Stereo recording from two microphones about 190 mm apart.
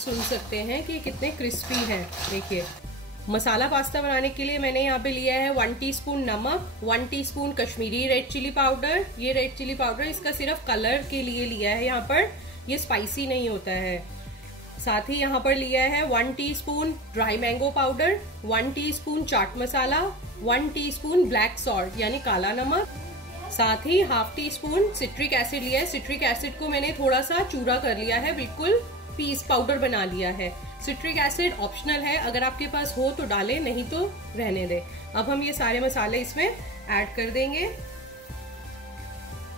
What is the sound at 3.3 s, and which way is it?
A woman's voice, 65° left (ahead or behind).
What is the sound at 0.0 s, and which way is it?
A woman's voice, 60° left (ahead or behind).